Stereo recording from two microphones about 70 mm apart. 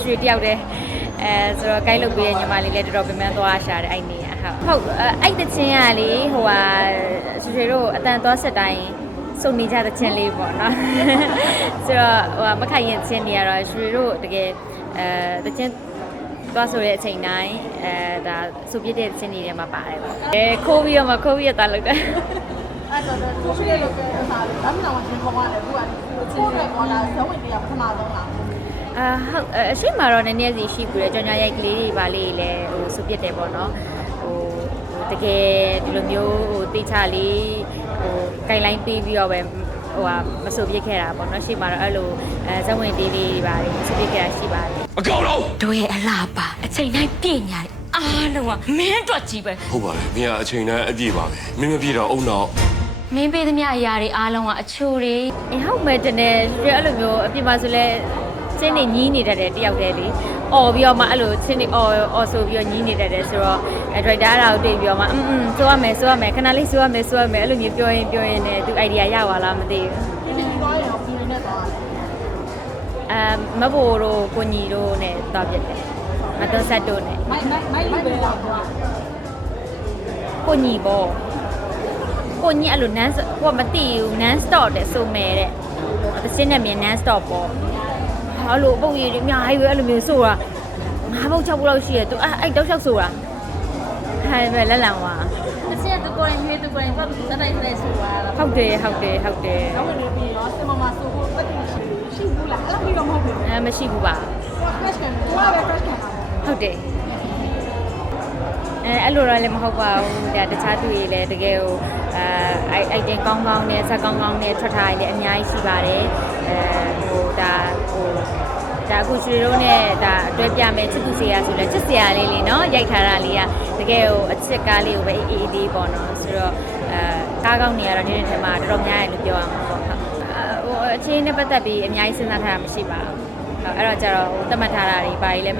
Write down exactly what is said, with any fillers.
ရွှေတယောက်တည်းအဲဆိုတော့ guide လုပ်ပေးတဲ့ညီမလေးလည်းတော်တော်ပြန်ပြန်သွားရှာတယ်အဲ့နေဟုတ်အဲ့တချင်းကလေဟိုဟာရွှေတို့အတန်သွားဆက်တိုင်းစုံနေကြတဲ့ချင်းလေးပေါ့နော်ဆိုတော့ဟိုမခိုင်ရင်ချင်းတွေကတော့ရွှေတို့တကယ်အဲတချင်းသွားဆိုတဲ့အချိန်တိုင်းအဲဒါစုပြတဲ့ချင်းတွေထဲမှာပါတယ်ပေါ့အဲခိုးပြီးတော့မှခိုးပြီးတော့လုပ်တယ်အဲ့တော့သူရှိလို့တဲ့အခါဒါမှမဟုတ်ချင်းပေါ်ရတယ်ဘူးကကိုယ်ကလာဇဝင်တွေကပထမဆုံးလားအာဟုတ်အရှိမတော့နည်းနည်းစီရှိပြီးတော့ကြောင်ညာရိုက်ကလေးတွေပါလေးလည်းဟိုစုပြတယ်ပေါ့နော်ဟိုတကယ်ဒီလိုမျိုးဟိုတိချလေးဟိုဂိုင်လိုင်းပေးပြီးတော့ပဲဟိုဟာမစုပြခဲ့တာပေါ့နော်ရှိမတော့အဲ့လိုအဲဇဝင်လေးလေးတွေပါလေးစုပြခဲ့တာရှိပါတယ်အကောင်လုံးတို့ရဲ့အလားပါအချိန်တိုင်းပြည့်ညာအားလုံးကမင်းအတွက်ကြီးပဲဟုတ်ပါလေမင်းကအချိန်တိုင်းအပြည့်ပါပဲမင်းမပြည့်တော့အုံတော့မင်းပေးသမျှအရာတွေအားလုံးကအချိုတွေအင်းဟုတ်မယ်တနေ့အဲ့လိုမျိုးအပြည့်ပါဆိုလဲချင်းနေညီးနေတတ်တယ်တယောက်တည်းလေအော်ပြီးတော့မှအဲ့လိုချင်းနေအော်အော်ဆိုပြီးတော့ညီးနေတတ်တယ်ဆိုတော့ဒရိုက်တာအဲ့ဒါကိုတွေ့ပြီးတော့မှအင်းအင်းဆိုရမယ်ဆိုရမယ်ခဏလေးဆိုရမယ်ဆိုရမယ်အဲ့လိုမျိုးပြောရင်ပြောရင်လည်းသူ idea ရပါလားမသိဘူးဒီလိုပြောရင်တော့ပြီးနေတော့အမ်မဘိုးတို့ကိုညီတို့နဲ့တောက်ပြတယ်မတော်ဆက်တို့နဲ့မိုက်မိုက်မိုက်လေးပဲတော့ကိုညီပေါ့ကိုညီအဲ့လို non ကိုမသိဘူး non stop တဲ့ဆိုမယ်တဲ့တချင်းနဲ့မြန် non stop ပေါ့အဲ့လိုပုံရည်အများကြီးပဲအဲ့လိုမျိုးဆိုတာငါးပုတ်၆ပုတ်လောက်ရှိရသူအဲ့အဲ့တောက်လျှောက်ဆိုတာဟဲ့ပဲလက်လံွာတချင်းကသူကိုယ်ရင်ရွေးသူကိုယ်ရင်ပတ်စတိုင်းစတိုင်းဆိုတာဟုတ်တယ်ဟုတ်တယ်ဟုတ်တယ်နောက်ဝင်ပြီးတော့စမမဆိုဖို့တက်တယ်ရှိဘူးလားအဲ့လိုမျိုးမဟုတ်ဘူးအဲမရှိဘူးပါ crash ကန်သူကပဲ crash ကန်တာဟုတ်တယ်အဲအဲ့လိုတော့လည်းမဟုတ်ပါဘူးဒါတခြားသူတွေလည်းတကယ်ဟိုအဲအိုက်တင်ကောင်းကောင်းနဲ့ဇက်ကောင်းကောင်းနဲ့ထွက်ထားရည်လည်းအများကြီးရှိပါတယ်အဲဟိုဒါဟိုဒါအခုရွှေတို့နဲ့ဒါအတွဲပြမယ်ချစ်သူစရာဆိုလဲချစ်စရာလေးလေးเนาะရိုက်ထားတာလေးကတကယ်ဟိုအချစ်ကားလေးကိုပဲအေးအေးလေးပေါ့နော်ဆိုတော့အဲကားကောင်းနေရတော့နေတဲ့ထဲမှာတော်တော်များတယ်လို့ပြောရမှာပေါ့ဟိုအချင်းနဲ့ပတ်သက်ပြီးအများကြီးစဉ်းစားထားတာမရှိပါဘူးအဲ့တော့ကျတော့ဟိုတတ်မှတ်ထားတာတွေဘာကြီးလည်း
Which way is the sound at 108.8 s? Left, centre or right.
Right.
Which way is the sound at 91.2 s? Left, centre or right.
Right.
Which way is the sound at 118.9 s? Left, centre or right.
Right.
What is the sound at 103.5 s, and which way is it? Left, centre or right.
Speech, right.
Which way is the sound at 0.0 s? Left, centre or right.
Right.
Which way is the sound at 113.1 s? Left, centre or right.
Right.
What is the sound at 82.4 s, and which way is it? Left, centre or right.
A woman's voice, right.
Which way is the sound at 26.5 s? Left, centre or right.
Left.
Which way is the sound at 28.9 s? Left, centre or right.
Right.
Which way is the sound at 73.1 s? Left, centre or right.
Right.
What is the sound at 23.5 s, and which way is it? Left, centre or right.
Speech, left.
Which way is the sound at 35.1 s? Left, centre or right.
Right.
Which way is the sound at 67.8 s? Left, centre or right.
Right.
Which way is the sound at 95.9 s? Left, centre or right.
Right.